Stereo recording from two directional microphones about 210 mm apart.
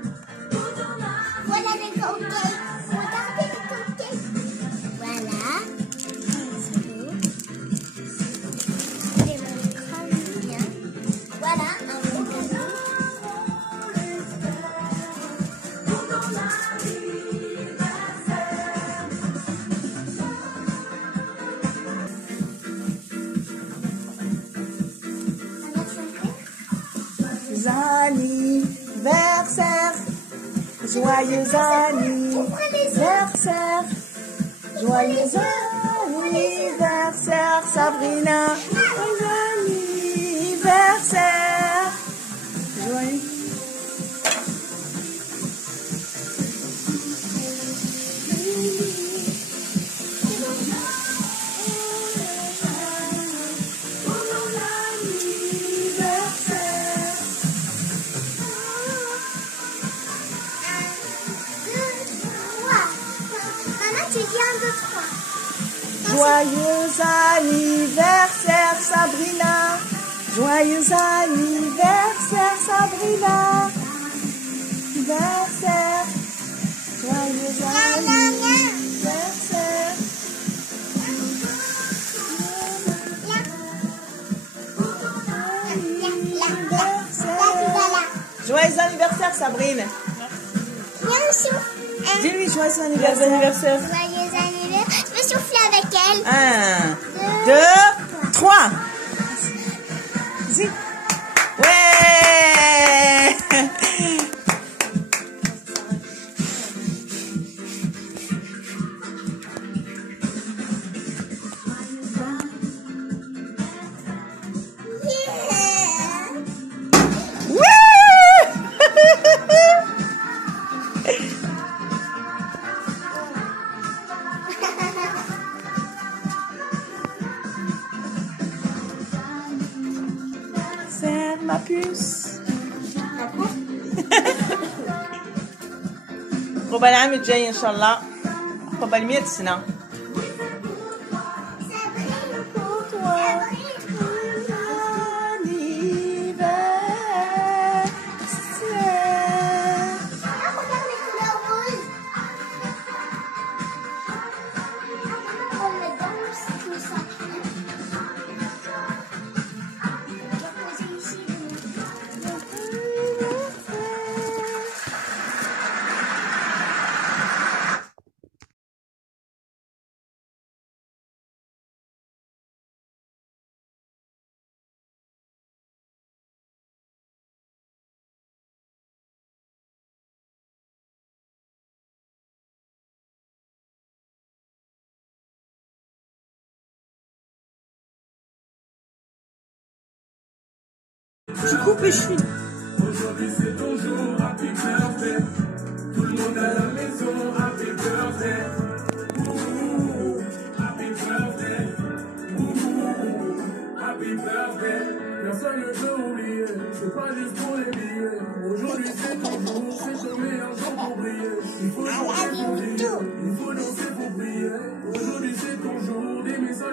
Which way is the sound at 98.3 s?
10° right (ahead or behind).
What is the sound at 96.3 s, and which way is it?
A child's voice, 10° right (ahead or behind).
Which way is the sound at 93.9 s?
40° right (ahead or behind).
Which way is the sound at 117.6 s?
10° left (ahead or behind).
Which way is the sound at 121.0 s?
5° left (ahead or behind).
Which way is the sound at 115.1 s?
30° right (ahead or behind).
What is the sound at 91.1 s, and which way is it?
Music, 25° right (ahead or behind).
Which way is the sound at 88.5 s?
5° left (ahead or behind).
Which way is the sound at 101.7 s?
10° right (ahead or behind).